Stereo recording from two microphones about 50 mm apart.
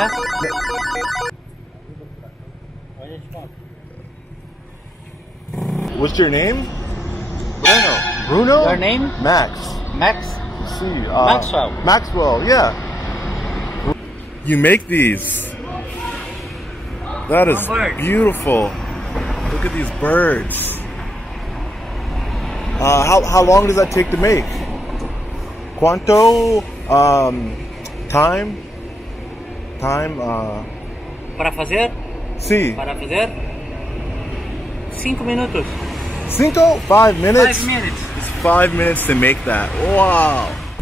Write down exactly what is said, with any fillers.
What's your name? Bruno. Bruno? Your name? Max. Max? See, uh, Maxwell. Maxwell, yeah. You make these. That is beautiful. Look at these birds. Uh, how, how long does that take to make? Quanto um, time? Time? Uh... Para fazer? Sí. Para fazer? Cinco minutos. Cinco? Five minutes? Five minutes. It's five minutes to make that. Wow.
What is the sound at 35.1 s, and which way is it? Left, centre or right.
Speech, centre.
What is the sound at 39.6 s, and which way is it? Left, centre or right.
Speech, centre.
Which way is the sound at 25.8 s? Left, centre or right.
Left.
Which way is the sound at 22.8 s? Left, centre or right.
Left.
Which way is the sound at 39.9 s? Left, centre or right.
Left.